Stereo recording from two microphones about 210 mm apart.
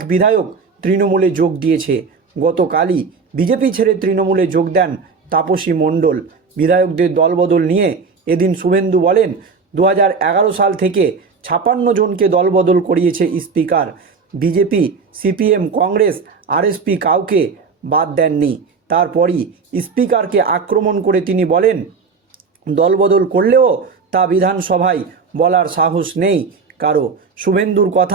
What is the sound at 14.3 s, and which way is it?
Speech, 45° right (ahead or behind).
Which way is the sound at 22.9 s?
40° right (ahead or behind).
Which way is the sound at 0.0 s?
40° right (ahead or behind).